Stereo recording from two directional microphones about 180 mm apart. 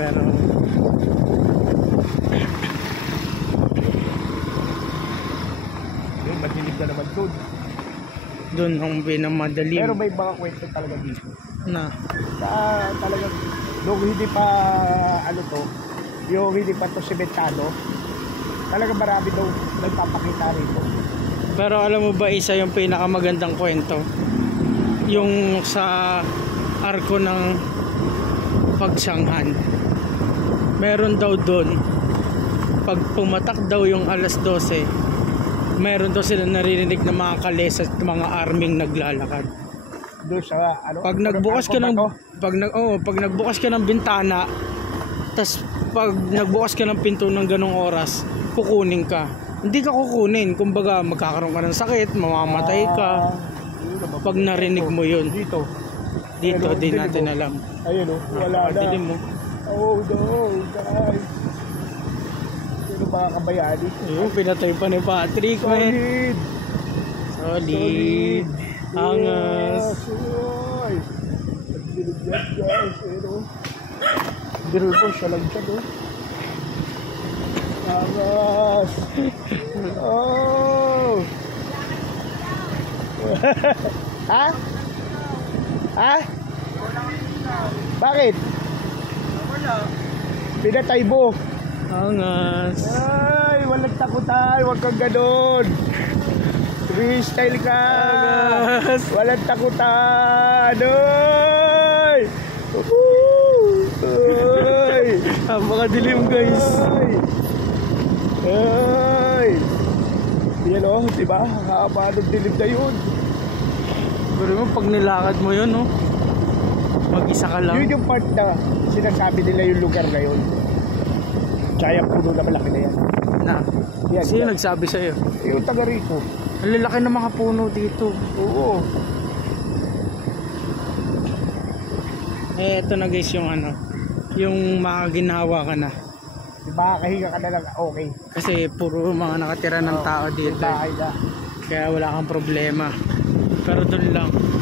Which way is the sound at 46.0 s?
45° left (ahead or behind).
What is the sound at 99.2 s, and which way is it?
Speech, 65° left (ahead or behind).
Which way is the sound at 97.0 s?
70° left (ahead or behind).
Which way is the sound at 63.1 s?
45° left (ahead or behind).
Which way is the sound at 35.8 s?
45° left (ahead or behind).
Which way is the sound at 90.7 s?
55° left (ahead or behind).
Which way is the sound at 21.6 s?
40° left (ahead or behind).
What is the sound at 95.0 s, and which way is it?
Speech, 65° left (ahead or behind).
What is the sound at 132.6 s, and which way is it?
Speech, 30° left (ahead or behind).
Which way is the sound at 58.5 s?
45° left (ahead or behind).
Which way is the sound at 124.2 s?
30° left (ahead or behind).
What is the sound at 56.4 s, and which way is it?
Speech, 45° left (ahead or behind).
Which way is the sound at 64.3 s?
25° left (ahead or behind).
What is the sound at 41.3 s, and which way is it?
Speech, 40° left (ahead or behind).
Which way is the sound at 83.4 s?
65° left (ahead or behind).